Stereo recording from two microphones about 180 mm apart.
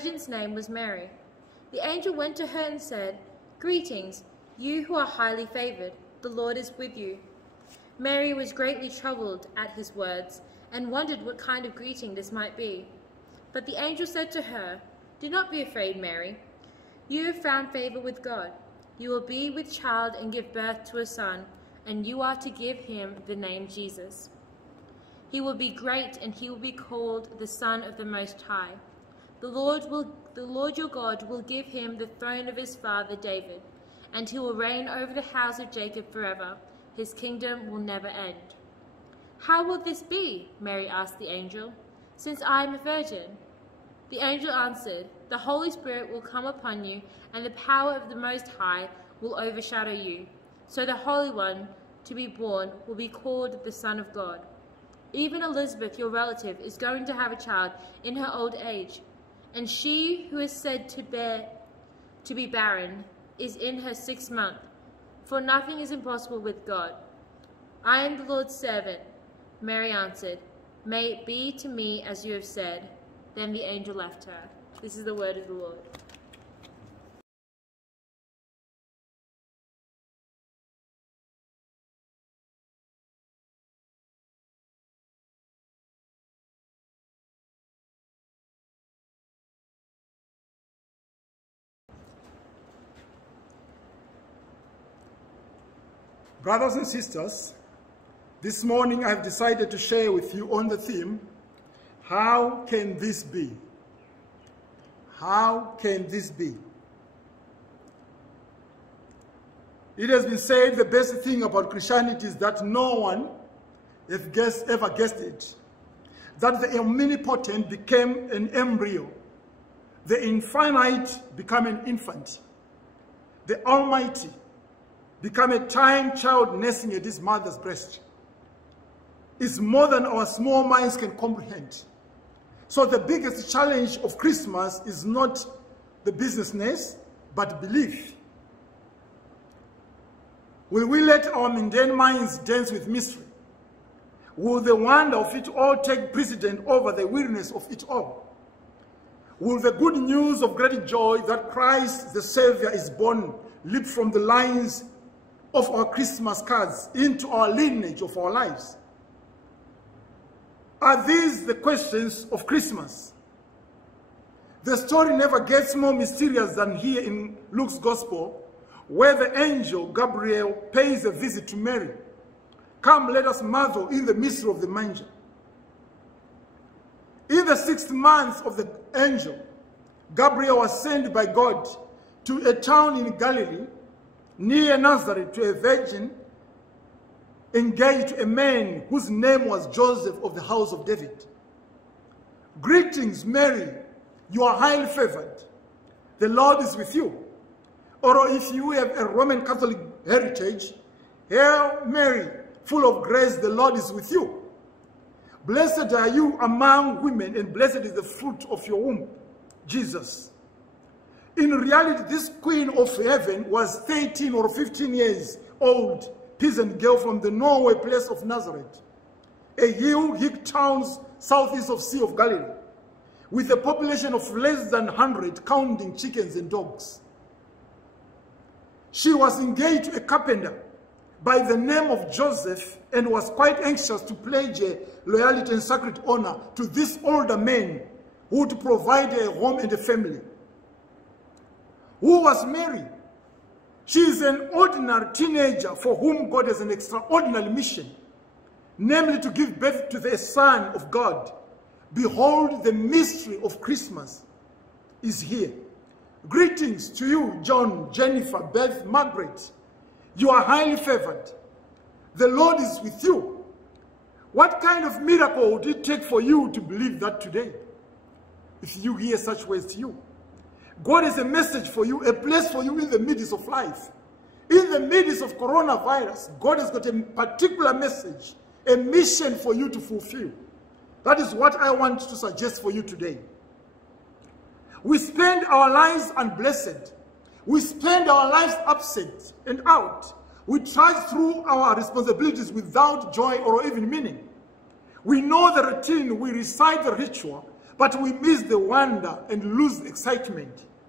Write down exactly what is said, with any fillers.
The Virgin's name was Mary. The angel went to her and said, "Greetings, you who are highly favored, the Lord is with you." Mary was greatly troubled at his words and wondered what kind of greeting this might be. But the angel said to her, "Do not be afraid, Mary. You have found favor with God. You will be with child and give birth to a son, and you are to give him the name Jesus. He will be great, and he will be called the Son of the Most High. The Lord will, the Lord your God will give him the throne of his father David, and he will reign over the house of Jacob forever. His kingdom will never end." "How will this be?" Mary asked the angel, "since I am a virgin?" The angel answered, "The Holy Spirit will come upon you, and the power of the Most High will overshadow you. So the Holy One to be born will be called the Son of God. Even Elizabeth, your relative, is going to have a child in her old age, and she who is said to bear to be barren is in her sixth month, for nothing is impossible with God." "I am the Lord's servant," Mary answered. "May it be to me as you have said." Then the angel left her. This is the word of the Lord. Brothers and sisters, this morning I have decided to share with you on the theme, how can this be? How can this be? It has been said the best thing about Christianity is that no one has guessed, ever guessed it, that the omnipotent became an embryo, the infinite became an infant, the Almighty become a tiny child nursing at his mother's breast. It's more than our small minds can comprehend. So the biggest challenge of Christmas is not the businessness, but belief. Will we let our mundane minds dance with mystery? Will the wonder of it all take precedence over the weariness of it all? Will the good news of great joy that Christ the Savior is born leap from the lines of our Christmas cards into our lineage of our lives? Are these the questions of Christmas? The story never gets more mysterious than here in Luke's Gospel, where the angel Gabriel pays a visit to Mary. Come, let us marvel in the mystery of the manger. In the sixth month of the angel, Gabriel was sent by God to a town in Galilee, near Nazareth, to a virgin engaged to a man whose name was Joseph of the house of David. Greetings, Mary, you are highly favored. The Lord is with you. Or if you have a Roman Catholic heritage, Hail Mary, full of grace, the Lord is with you. Blessed are you among women, and blessed is the fruit of your womb, Jesus. In reality, this queen of heaven was thirteen or fifteen years old, peasant girl from the Norway place of Nazareth, a hill hick town southeast of Sea of Galilee, with a population of less than one hundred, counting chickens and dogs. She was engaged to a carpenter by the name of Joseph and was quite anxious to pledge loyalty and sacred honor to this older man who would provide a home and a family. Who was Mary? She is an ordinary teenager for whom God has an extraordinary mission, namely to give birth to the Son of God. Behold, the mystery of Christmas is here. Greetings to you, John, Jennifer, Beth, Margaret. You are highly favored. The Lord is with you. What kind of miracle would it take for you to believe that today? If you hear such words to you, God has a message for you, a place for you in the midst of life. In the midst of coronavirus, God has got a particular message, a mission for you to fulfill. That is what I want to suggest for you today. We spend our lives unblessed. We spend our lives upset and out. We trudge through our responsibilities without joy or even meaning. We know the routine, we recite the ritual, but we miss the wonder and lose excitement.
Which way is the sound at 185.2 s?
10° left (ahead or behind).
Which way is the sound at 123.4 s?
15° left (ahead or behind).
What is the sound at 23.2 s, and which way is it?
A woman's voice, 20° left (ahead or behind).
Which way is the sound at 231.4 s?
15° left (ahead or behind).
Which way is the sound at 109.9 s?
10° left (ahead or behind).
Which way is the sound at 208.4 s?
15° left (ahead or behind).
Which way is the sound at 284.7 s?
15° left (ahead or behind).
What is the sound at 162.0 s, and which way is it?
A man's voice, 10° left (ahead or behind).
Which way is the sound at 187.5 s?
15° left (ahead or behind).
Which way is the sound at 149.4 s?
15° left (ahead or behind).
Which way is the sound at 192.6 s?
15° left (ahead or behind).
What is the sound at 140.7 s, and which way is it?
A man's voice, 20° left (ahead or behind).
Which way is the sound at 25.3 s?
20° left (ahead or behind).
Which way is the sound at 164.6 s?
20° left (ahead or behind).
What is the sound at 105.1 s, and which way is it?
A man's voice, 20° left (ahead or behind).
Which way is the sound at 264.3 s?
20° left (ahead or behind).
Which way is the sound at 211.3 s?
15° left (ahead or behind).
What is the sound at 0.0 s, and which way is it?
A woman's voice, 15° left (ahead or behind).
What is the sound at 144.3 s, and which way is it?
A man's voice, 10° left (ahead or behind).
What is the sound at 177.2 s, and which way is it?
A man's voice, 15° left (ahead or behind).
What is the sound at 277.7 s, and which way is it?
A man's voice, 20° left (ahead or behind).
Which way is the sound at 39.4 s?
20° left (ahead or behind).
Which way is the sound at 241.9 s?
20° left (ahead or behind).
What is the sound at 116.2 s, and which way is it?
A man's voice, 15° left (ahead or behind).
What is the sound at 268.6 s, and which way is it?
A man's voice, 15° left (ahead or behind).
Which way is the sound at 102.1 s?
10° left (ahead or behind).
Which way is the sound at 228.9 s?
20° left (ahead or behind).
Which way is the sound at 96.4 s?
15° left (ahead or behind).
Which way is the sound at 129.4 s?
15° left (ahead or behind).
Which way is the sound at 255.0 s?
15° left (ahead or behind).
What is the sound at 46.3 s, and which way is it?
A woman's voice, 20° left (ahead or behind).